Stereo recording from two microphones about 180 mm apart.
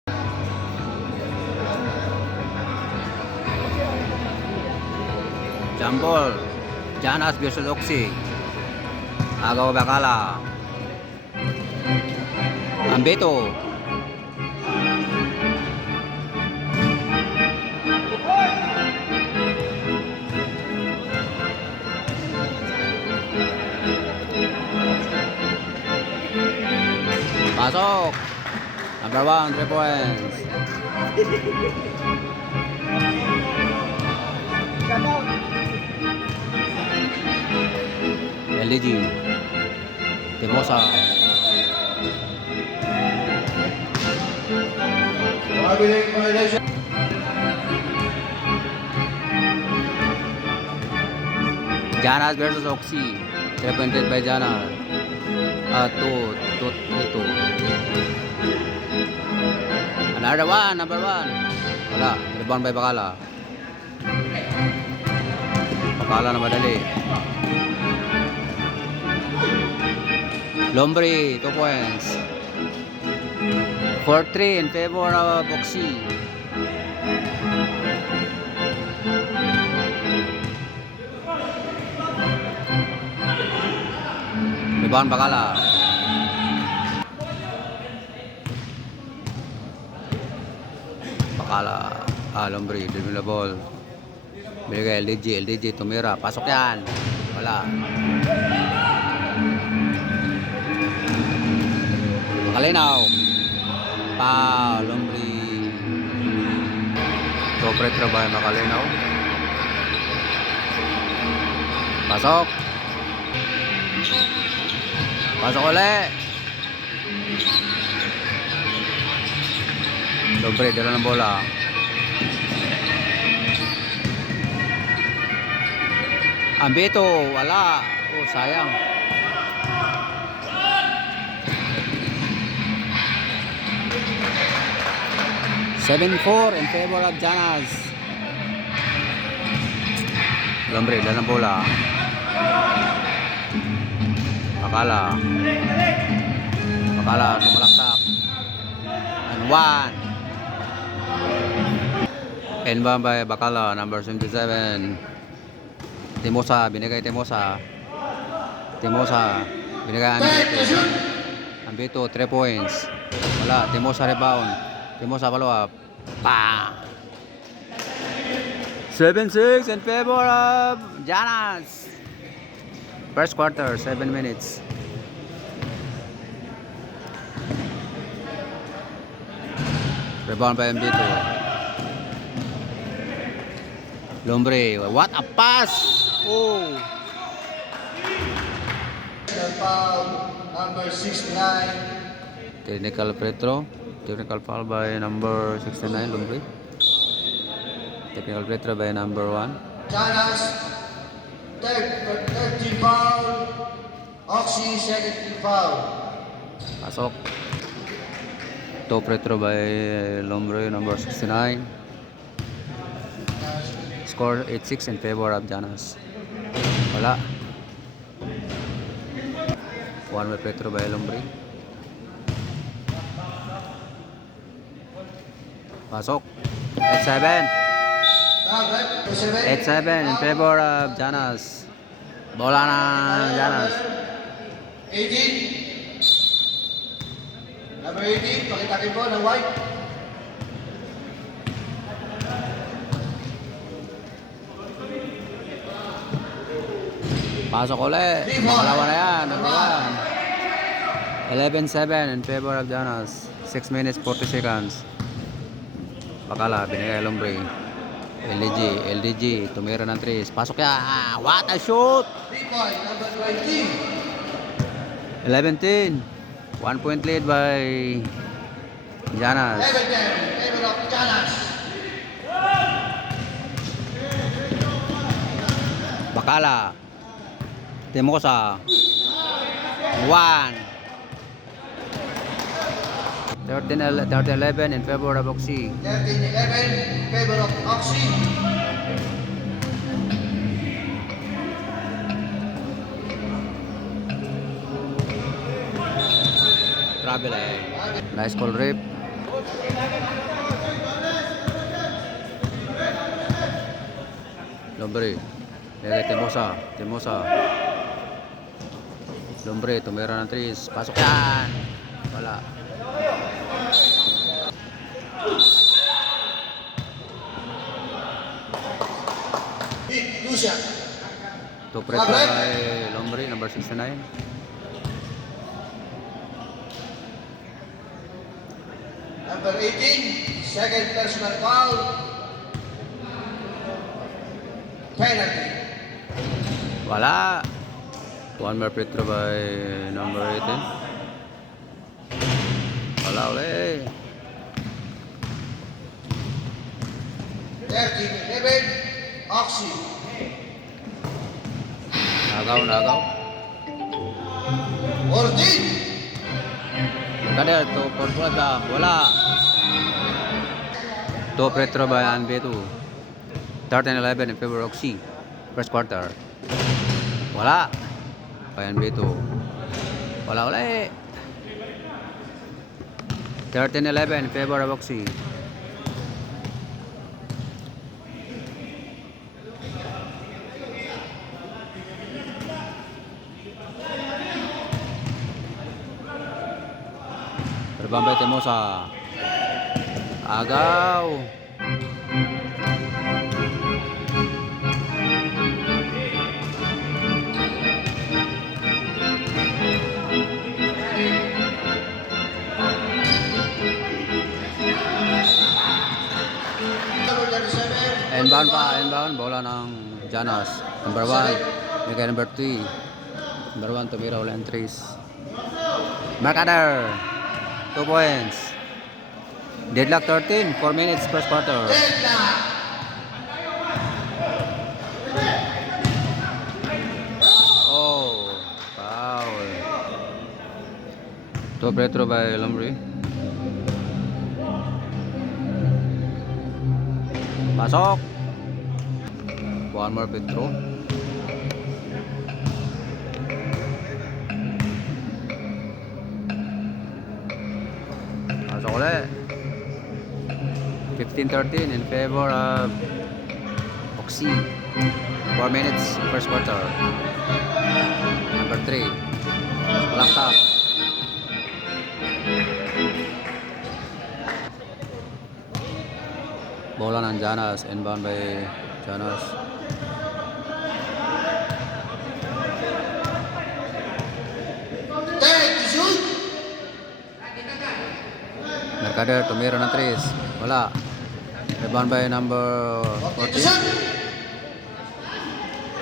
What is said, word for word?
Jambol, Janas versus Oxy. Agaw Bakala. Ambeto. Pasok. Number one, three points. L D G. Demosa. Janas versus Oxy. Represented by Janas. Uh, two, two, two. Another one, number one. Wala. Rebound by Bakala. Bakala na madali. Lombre, two points. four three in favor of Oxy. Rebound Bakala. Bakala. Ah, Lombre, dribble the ball. Binigay L D G, L D G, tumira. Pasok yan. Wala. Makalinaw. Pa, Lombre. Sobre trabaho Makalinaw. Pasok. Pasok ulit. Lombre, dala ng bola. Ambeto, wala. Oh, sayang. seven four in favor of Janas. Lombre, dala ng bola. Bakala. Bakala, tumalaktak. And one. Inbound by Bakala, number seventy-seven. Demosa, binigay Demosa. Demosa, binigay Ambeto. Ambeto, three points. Wala, Demosa rebound. Demosa follow up. Pa! seven six in favor of Janas. First quarter, seven minutes. Rebound by Ambeto. Lombre, what a pass! Oh! Foul number sixty-nine. Technical free throw. Technical foul by number sixty-nine, Lombre. Technical free throw by number one. Janas, third foul. Oxy, second foul. Pasok. Top free throw by Lombre, number sixty-nine. Score eight six in favor of Janas. Wala. One way free throw by Lombre. Pasok. eight seven. eight seven in favor of Janas. Bola na Janas. eighteen. Number eighteen, pakitakin po ng white. Pasok ulit. Pangalawa na yan. eleven seven in favor of Janas. six minutes forty seconds. Bakala, binigay Lombre. L D G, L D G, tumira ng tres. Pasok yan. What a shoot! eleven ten. One point lead by Janas. Bakala. Temo ko sa one. thirteen eleven in favor of Oxy. thirteen eleven in favor of Oxy. Travel eh. Nice call rip. Lombre. Lere Timosa. Timosa. Lombre. Tumira ng tris. Pasok yan. Wala. To pressure by Lombre, number sixty-nine. Number eighteen, second personal foul. Penalty. Wala. One more free throw by number eighteen. Wala ulit. thirteen eleven, Oxy. Nagaw, nagaw. fourteen. Kader, to fourteen na. Wala. To free throw by Anbetu. thirteen eleven in favor of Oxy. First quarter. Wala. By Anbetu. Wala ulit. thirteen eleven in favor of Oxy. Berbambay Timosa. Agaw. Inbound pa, inbound. Bola ng Janas. Number one. Mika number three. Number one, tumira ulit ang trace. Mercader. Two points. Deadlock thirteen. Four minutes first quarter. Oh, foul. Two free throw by Lombre. Pasok. One more free throw. Pasok ulit. fifteen thirteen in favor of Oxy. four minutes first quarter. Number three. Walang stop. Bola ng Janas. Inbound by Janas. Mercader, tumira ng tres. Wala. Rebound by number fourteen.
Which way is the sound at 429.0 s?
15° left (ahead or behind).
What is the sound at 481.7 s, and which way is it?
A man's voice, 25° right (ahead or behind).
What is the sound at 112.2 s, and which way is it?
Speech, 20° right (ahead or behind).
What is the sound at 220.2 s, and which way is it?
Speech, 20° left (ahead or behind).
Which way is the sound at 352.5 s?
25° right (ahead or behind).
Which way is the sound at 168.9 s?
15° left (ahead or behind).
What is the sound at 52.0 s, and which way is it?
Speech, 20° right (ahead or behind).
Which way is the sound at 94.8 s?
15° left (ahead or behind).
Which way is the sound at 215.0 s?
15° left (ahead or behind).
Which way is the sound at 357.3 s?
35° right (ahead or behind).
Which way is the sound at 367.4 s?
Centre (ahead or behind).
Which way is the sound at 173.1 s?
10° right (ahead or behind).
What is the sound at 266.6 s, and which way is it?
Speech, 5° left (ahead or behind).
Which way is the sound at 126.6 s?
30° left (ahead or behind).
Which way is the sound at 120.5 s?
10° right (ahead or behind).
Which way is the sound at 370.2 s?
20° left (ahead or behind).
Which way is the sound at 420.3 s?
35° right (ahead or behind).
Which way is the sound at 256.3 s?
5° right (ahead or behind).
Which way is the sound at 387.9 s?
35° right (ahead or behind).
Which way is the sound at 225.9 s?
15° left (ahead or behind).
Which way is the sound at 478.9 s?
20° right (ahead or behind).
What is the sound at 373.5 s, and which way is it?
Speech, centre (ahead or behind).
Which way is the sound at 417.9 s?
15° right (ahead or behind).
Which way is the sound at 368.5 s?
15° left (ahead or behind).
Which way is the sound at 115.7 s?
15° right (ahead or behind).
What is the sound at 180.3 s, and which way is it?
Speech, 25° right (ahead or behind).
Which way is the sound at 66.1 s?
Centre (ahead or behind).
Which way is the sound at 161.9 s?
35° left (ahead or behind).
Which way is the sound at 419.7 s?
20° right (ahead or behind).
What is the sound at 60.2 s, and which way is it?
Speech, 25° right (ahead or behind).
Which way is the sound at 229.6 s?
15° left (ahead or behind).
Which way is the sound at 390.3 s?
25° right (ahead or behind).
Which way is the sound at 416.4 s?
20° right (ahead or behind).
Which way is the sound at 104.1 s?
35° right (ahead or behind).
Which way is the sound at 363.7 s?
Centre (ahead or behind).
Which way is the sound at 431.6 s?
20° left (ahead or behind).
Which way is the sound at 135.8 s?
45° right (ahead or behind).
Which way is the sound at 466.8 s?
25° right (ahead or behind).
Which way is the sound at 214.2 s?
5° right (ahead or behind).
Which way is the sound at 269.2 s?
15° right (ahead or behind).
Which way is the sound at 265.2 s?
20° left (ahead or behind).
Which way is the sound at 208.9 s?
25° left (ahead or behind).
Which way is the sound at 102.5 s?
35° right (ahead or behind).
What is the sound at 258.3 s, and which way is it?
Speech, 20° left (ahead or behind).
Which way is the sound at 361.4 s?
5° left (ahead or behind).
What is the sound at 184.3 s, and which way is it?
Speech, 35° left (ahead or behind).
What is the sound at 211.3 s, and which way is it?
Speech, 20° left (ahead or behind).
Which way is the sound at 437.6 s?
25° left (ahead or behind).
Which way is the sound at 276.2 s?
40° left (ahead or behind).